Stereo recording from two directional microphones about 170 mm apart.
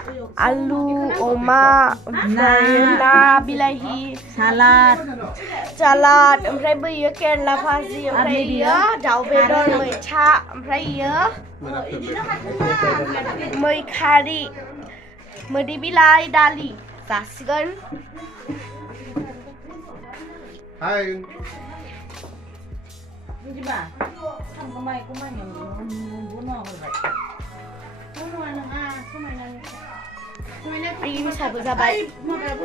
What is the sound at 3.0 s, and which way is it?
A woman's voice, 10° left (ahead or behind).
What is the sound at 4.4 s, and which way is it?
Music, 75° right (ahead or behind).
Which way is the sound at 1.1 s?
Centre (ahead or behind).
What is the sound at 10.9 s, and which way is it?
A woman's voice, 20° right (ahead or behind).